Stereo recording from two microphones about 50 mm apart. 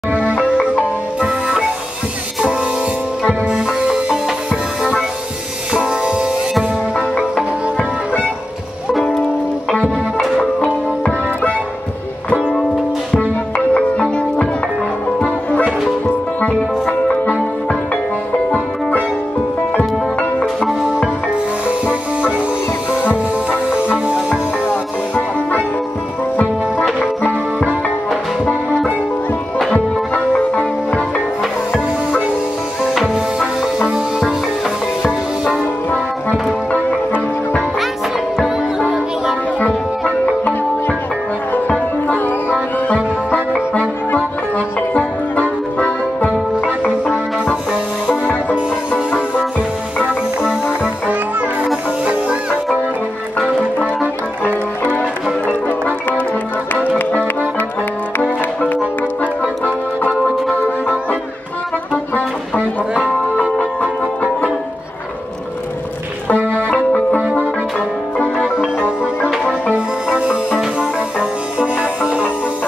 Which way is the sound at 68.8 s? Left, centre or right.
Left.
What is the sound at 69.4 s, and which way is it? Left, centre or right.
Music, left.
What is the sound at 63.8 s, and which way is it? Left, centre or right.
Music, left.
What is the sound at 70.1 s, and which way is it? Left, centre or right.
Music, right.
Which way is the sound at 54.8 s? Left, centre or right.
Left.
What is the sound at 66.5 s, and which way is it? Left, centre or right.
Music, left.